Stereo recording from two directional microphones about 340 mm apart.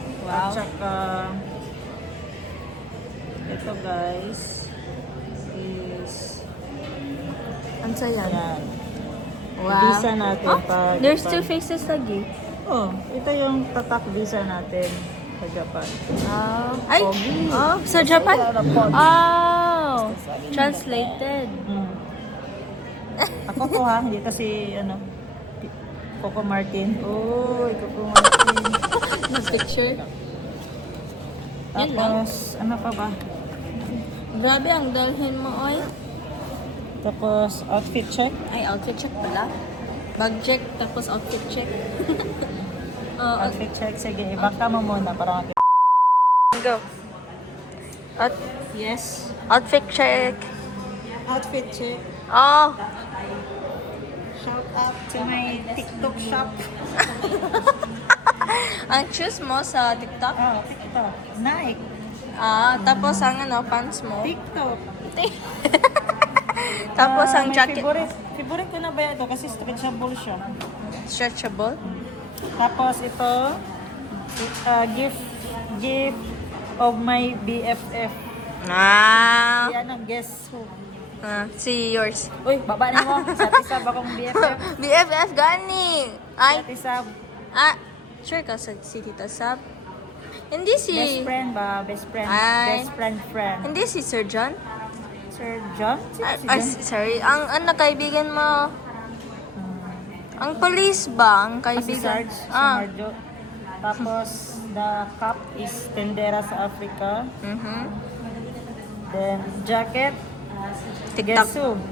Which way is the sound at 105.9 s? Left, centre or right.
Centre.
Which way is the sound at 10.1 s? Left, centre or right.
Centre.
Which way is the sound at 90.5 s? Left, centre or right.
Centre.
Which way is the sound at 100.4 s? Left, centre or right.
Centre.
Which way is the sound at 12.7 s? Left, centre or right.
Centre.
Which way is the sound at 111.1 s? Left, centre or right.
Centre.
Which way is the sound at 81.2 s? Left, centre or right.
Centre.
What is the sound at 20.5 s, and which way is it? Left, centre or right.
A woman's voice, centre.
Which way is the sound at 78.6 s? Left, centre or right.
Centre.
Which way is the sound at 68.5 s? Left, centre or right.
Centre.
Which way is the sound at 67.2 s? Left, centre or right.
Centre.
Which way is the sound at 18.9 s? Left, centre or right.
Centre.